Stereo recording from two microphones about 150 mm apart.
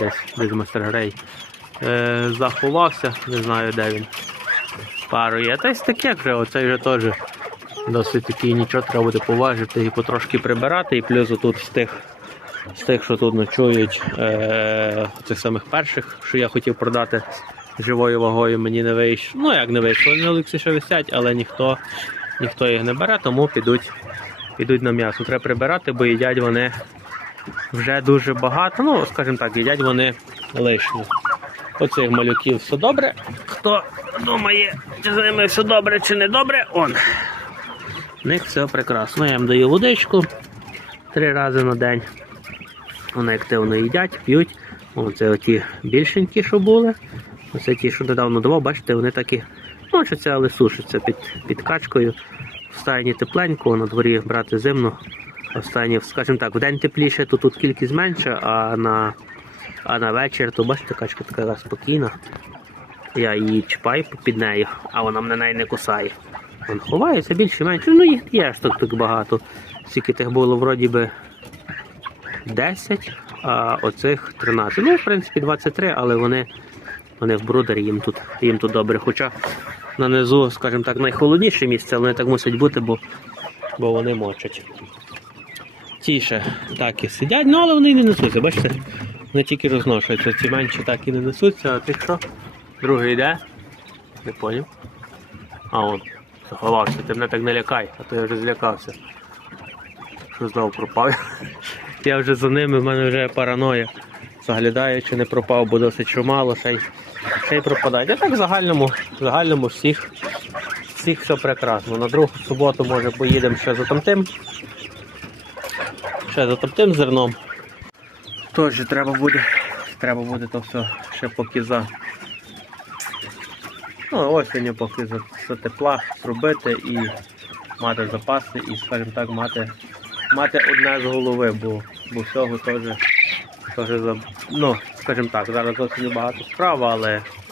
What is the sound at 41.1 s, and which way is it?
Speech, 15° right (ahead or behind).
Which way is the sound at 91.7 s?
15° right (ahead or behind).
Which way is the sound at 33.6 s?
15° right (ahead or behind).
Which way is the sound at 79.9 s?
35° right (ahead or behind).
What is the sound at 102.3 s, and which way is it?
Speech, 15° right (ahead or behind).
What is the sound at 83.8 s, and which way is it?
Speech, 50° right (ahead or behind).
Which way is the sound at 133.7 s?
20° right (ahead or behind).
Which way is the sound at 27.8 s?
15° right (ahead or behind).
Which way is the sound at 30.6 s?
50° right (ahead or behind).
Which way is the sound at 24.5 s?
10° right (ahead or behind).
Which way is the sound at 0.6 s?
10° left (ahead or behind).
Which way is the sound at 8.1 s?
10° right (ahead or behind).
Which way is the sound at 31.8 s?
35° right (ahead or behind).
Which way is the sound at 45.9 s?
15° right (ahead or behind).